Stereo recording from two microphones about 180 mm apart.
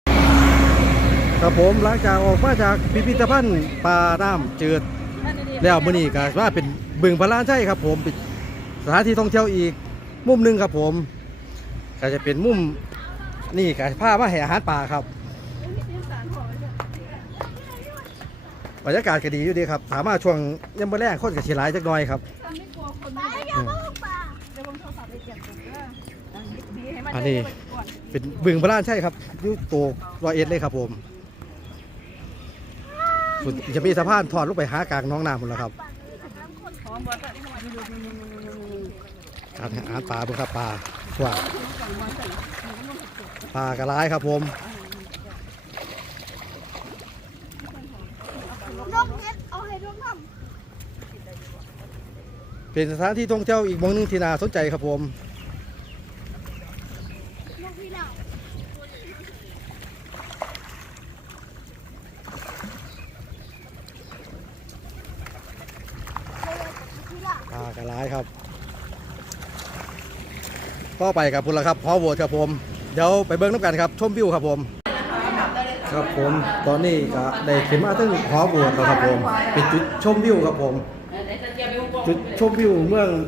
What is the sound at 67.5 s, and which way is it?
Trickle, centre (ahead or behind).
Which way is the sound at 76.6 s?
20° left (ahead or behind).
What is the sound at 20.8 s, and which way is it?
Speech, 15° left (ahead or behind).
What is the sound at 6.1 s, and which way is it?
A man's voice, centre (ahead or behind).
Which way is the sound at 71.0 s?
Centre (ahead or behind).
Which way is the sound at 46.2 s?
30° right (ahead or behind).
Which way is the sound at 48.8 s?
15° left (ahead or behind).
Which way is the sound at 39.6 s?
5° right (ahead or behind).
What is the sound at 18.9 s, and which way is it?
Speech, 15° left (ahead or behind).